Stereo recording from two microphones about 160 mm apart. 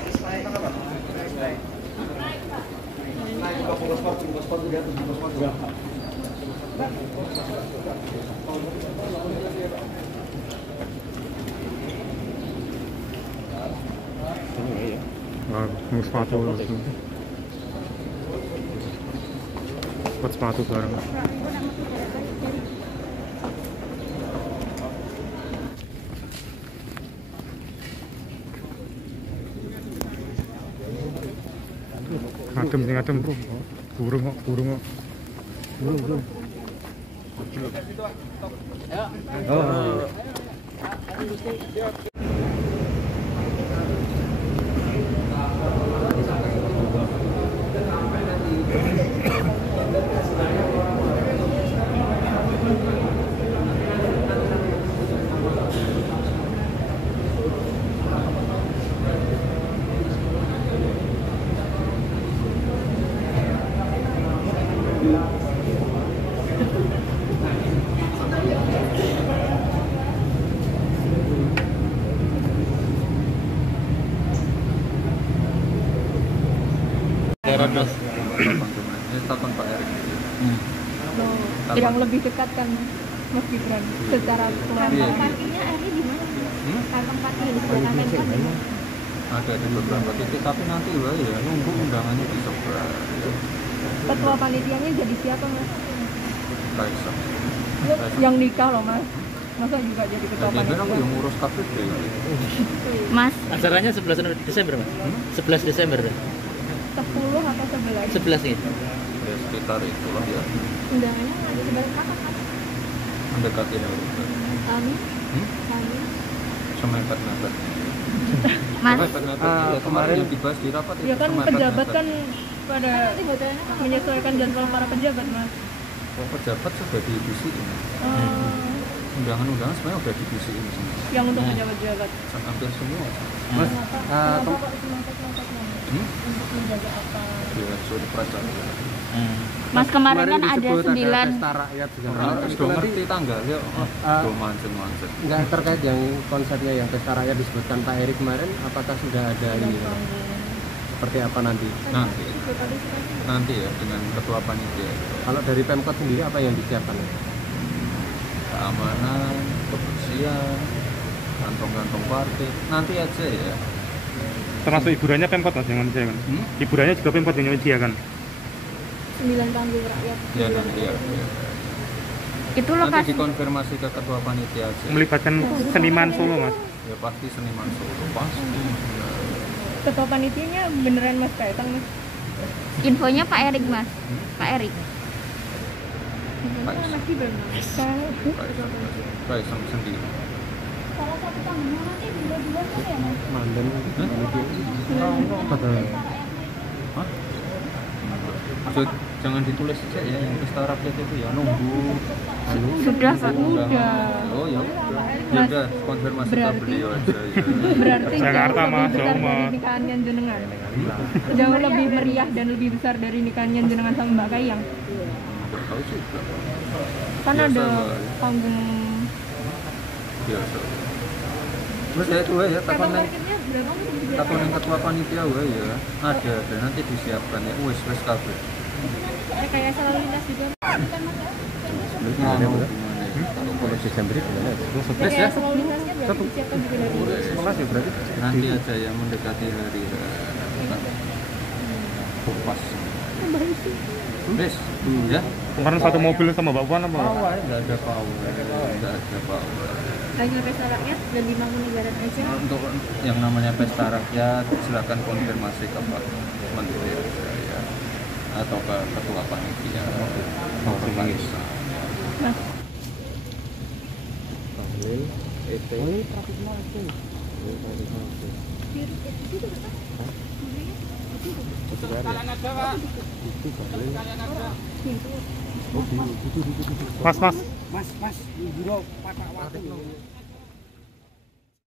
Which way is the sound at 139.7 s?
15° right (ahead or behind).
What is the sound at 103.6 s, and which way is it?
Speech, 45° left (ahead or behind).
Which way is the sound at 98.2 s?
40° right (ahead or behind).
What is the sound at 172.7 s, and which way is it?
Speech, centre (ahead or behind).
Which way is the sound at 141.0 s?
10° right (ahead or behind).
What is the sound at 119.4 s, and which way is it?
Speech, 30° right (ahead or behind).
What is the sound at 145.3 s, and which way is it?
Speech, 30° right (ahead or behind).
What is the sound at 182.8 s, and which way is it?
Speech, centre (ahead or behind).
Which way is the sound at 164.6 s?
5° left (ahead or behind).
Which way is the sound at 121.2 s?
40° right (ahead or behind).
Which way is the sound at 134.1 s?
35° right (ahead or behind).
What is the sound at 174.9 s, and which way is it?
Speech, 10° left (ahead or behind).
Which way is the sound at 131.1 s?
45° right (ahead or behind).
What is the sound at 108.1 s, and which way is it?
Speech, 45° left (ahead or behind).